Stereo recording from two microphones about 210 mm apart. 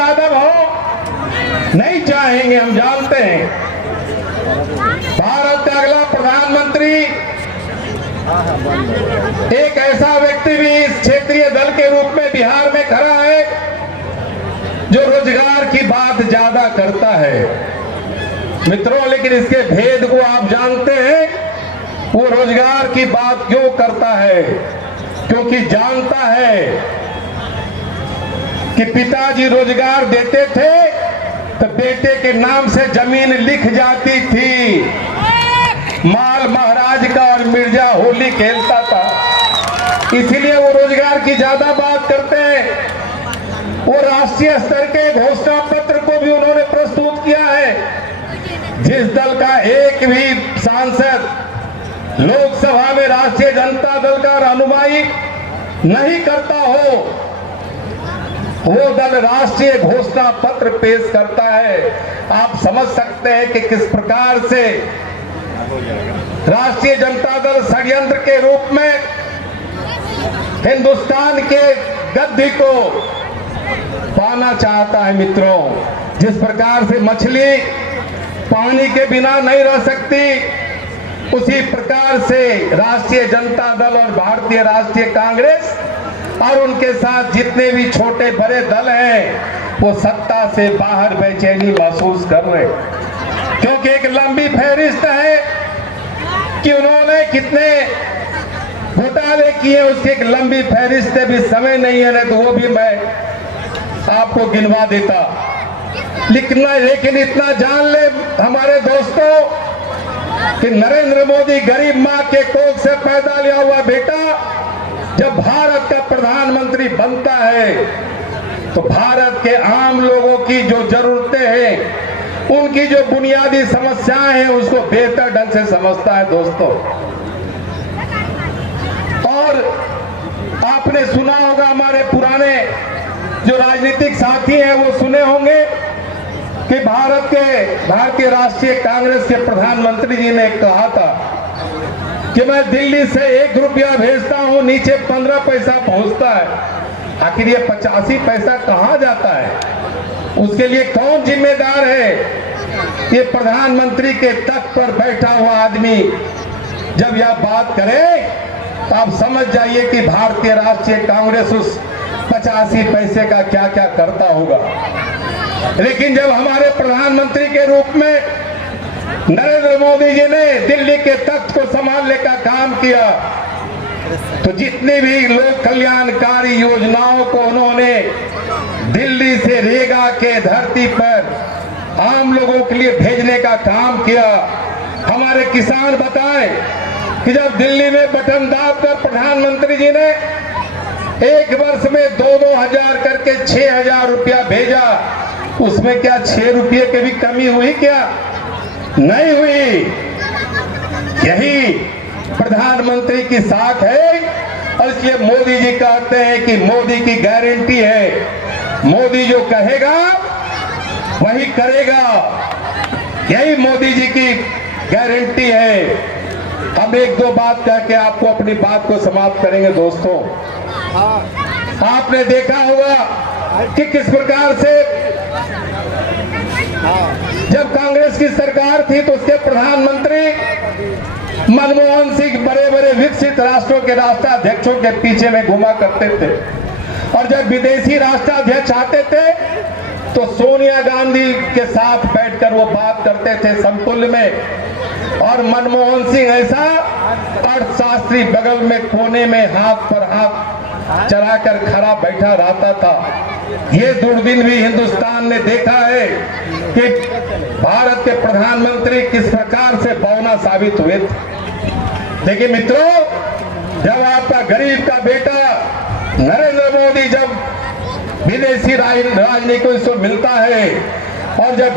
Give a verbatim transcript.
नहीं चाहेंगे, हम जानते हैं। भारत का अगला प्रधानमंत्री एक ऐसा व्यक्ति भी इस क्षेत्रीय दल के रूप में बिहार में खड़ा है जो रोजगार की बात ज्यादा करता है मित्रों, लेकिन इसके भेद को आप जानते हैं। वो रोजगार की बात क्यों करता है? क्योंकि जानता है कि पिताजी रोजगार देते थे तो बेटे के नाम से जमीन लिख जाती थी, माल महाराज का और मिर्जा होली खेलता था, इसीलिए वो रोजगार की ज्यादा बात करते हैं। वो राष्ट्रीय स्तर के घोषणा पत्र को भी उन्होंने प्रस्तुत किया है। जिस दल का एक भी सांसद लोकसभा में राष्ट्रीय जनता दल का रहनुमाई नहीं करता हो, वो दल राष्ट्रीय घोषणा पत्र पेश करता है। आप समझ सकते हैं कि किस प्रकार से राष्ट्रीय जनता दल षड्यंत्र के रूप में हिंदुस्तान के गद्दी को पाना चाहता है मित्रों। जिस प्रकार से मछली पानी के बिना नहीं रह सकती, उसी प्रकार से राष्ट्रीय जनता दल और भारतीय राष्ट्रीय कांग्रेस और उनके साथ जितने भी छोटे बड़े दल हैं वो सत्ता से बाहर बेचैनी महसूस कर रहे हैं, क्योंकि एक लंबी फहरिस्त है कि उन्होंने कितने घोटाले किए, उसकी एक लंबी फहरिस्त भी समय नहीं है, तो वो भी मैं आपको गिनवा देता। लिखना लेकिन इतना जान ले हमारे दोस्तों कि नरेंद्र मोदी गरीब मां के कोख से पैदा लिया हुआ बेटा जब भारत का प्रधानमंत्री बनता है तो भारत के आम लोगों की जो जरूरतें हैं, उनकी जो बुनियादी समस्याएं हैं, उसको बेहतर ढंग से समझता है दोस्तों। और आपने सुना होगा, हमारे पुराने जो राजनीतिक साथी हैं वो सुने होंगे कि भारत के भारतीय राष्ट्रीय कांग्रेस के प्रधानमंत्री जी ने कहा था कि मैं दिल्ली से एक रुपया भेजता हूं, नीचे पंद्रह पैसा पहुंचता है। आखिर ये पचासी पैसा कहां जाता है? उसके लिए कौन जिम्मेदार है? ये प्रधानमंत्री के तख्त पर बैठा हुआ आदमी जब यह बात करे तो आप समझ जाइए कि भारतीय राष्ट्रीय कांग्रेस उस पचासी पैसे का क्या क्या करता होगा। लेकिन जब हमारे प्रधानमंत्री के रूप में नरेंद्र मोदी जी ने दिल्ली के तख्त को संभालने का काम किया तो जितनी भी लोक कल्याणकारी योजनाओं को उन्होंने दिल्ली से रेगा के धरती पर आम लोगों के लिए भेजने का काम किया। हमारे किसान बताएं कि जब दिल्ली में बटन दाबकर प्रधानमंत्री जी ने एक वर्ष में दो दो हजार करके छह हजार रुपया भेजा, उसमें क्या छह रुपये की भी कमी हुई? क्या नहीं हुई। यही प्रधानमंत्री की साख है और इसलिए मोदी जी कहते हैं कि मोदी की गारंटी है, मोदी जो कहेगा वही करेगा, यही मोदी जी की गारंटी है। हम एक दो बात कह के आपको अपनी बात को समाप्त करेंगे दोस्तों। आपने देखा होगा कि किस प्रकार से जब कांग्रेस की सरकार थी तो उसके प्रधानमंत्री मनमोहन सिंह बड़े बड़े विकसित राष्ट्रों के राष्ट्राध्यक्षों के पीछे में घुमा करते थे, और जब विदेशी राष्ट्राध्यक्ष आते थे तो सोनिया गांधी के साथ बैठकर वो बात करते थे समतुल्य में। और मनमोहन सिंह ऐसा अर्थशास्त्री बगल में कोने में हाथ पर हाथ चलाकर खड़ा बैठा रहता था। ये दुर्दिन भी हिंदुस्तान ने देखा है कि भारत के प्रधानमंत्री किस प्रकार से बौना साबित हुए थे। देखिए मित्रों, जब आपका गरीब का बेटा नरेंद्र मोदी जब विदेशी राजनीतिकों से मिलता है और जब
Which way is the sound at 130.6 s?
55° left (ahead or behind).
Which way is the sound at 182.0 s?
55° left (ahead or behind).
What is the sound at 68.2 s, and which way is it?
A man's voice, 50° left (ahead or behind).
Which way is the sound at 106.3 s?
50° left (ahead or behind).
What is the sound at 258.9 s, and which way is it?
A man's voice, 50° left (ahead or behind).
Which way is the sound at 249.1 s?
45° left (ahead or behind).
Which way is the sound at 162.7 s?
50° left (ahead or behind).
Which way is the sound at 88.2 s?
50° left (ahead or behind).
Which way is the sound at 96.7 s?
50° left (ahead or behind).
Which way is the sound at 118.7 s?
50° left (ahead or behind).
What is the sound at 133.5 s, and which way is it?
A man's voice, 55° left (ahead or behind).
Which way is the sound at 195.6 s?
45° left (ahead or behind).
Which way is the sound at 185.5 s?
50° left (ahead or behind).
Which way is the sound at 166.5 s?
50° left (ahead or behind).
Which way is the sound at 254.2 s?
55° left (ahead or behind).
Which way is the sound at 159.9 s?
50° left (ahead or behind).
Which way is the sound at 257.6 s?
50° left (ahead or behind).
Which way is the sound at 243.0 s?
45° left (ahead or behind).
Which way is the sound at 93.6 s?
45° left (ahead or behind).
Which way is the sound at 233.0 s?
45° left (ahead or behind).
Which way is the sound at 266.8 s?
50° left (ahead or behind).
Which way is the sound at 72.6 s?
50° left (ahead or behind).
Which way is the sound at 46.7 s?
50° left (ahead or behind).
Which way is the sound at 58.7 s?
45° left (ahead or behind).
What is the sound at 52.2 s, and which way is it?
A man's voice, 50° left (ahead or behind).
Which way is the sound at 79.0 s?
55° left (ahead or behind).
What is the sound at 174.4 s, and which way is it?
A man's voice, 50° left (ahead or behind).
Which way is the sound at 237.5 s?
45° left (ahead or behind).